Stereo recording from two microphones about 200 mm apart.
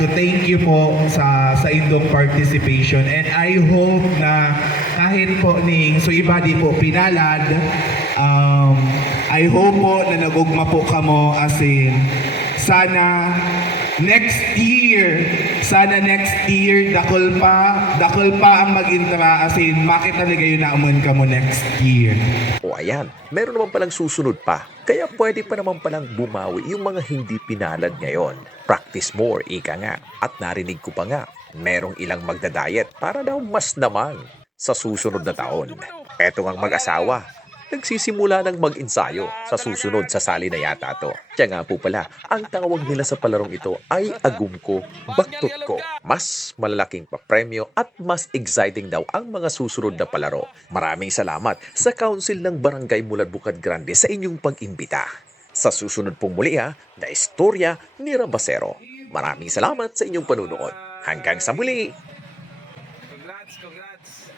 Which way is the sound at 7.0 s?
55° left (ahead or behind).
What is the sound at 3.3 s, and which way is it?
Speech, 55° left (ahead or behind).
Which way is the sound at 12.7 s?
35° left (ahead or behind).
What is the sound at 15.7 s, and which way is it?
A man's voice, 40° left (ahead or behind).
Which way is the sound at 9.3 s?
40° left (ahead or behind).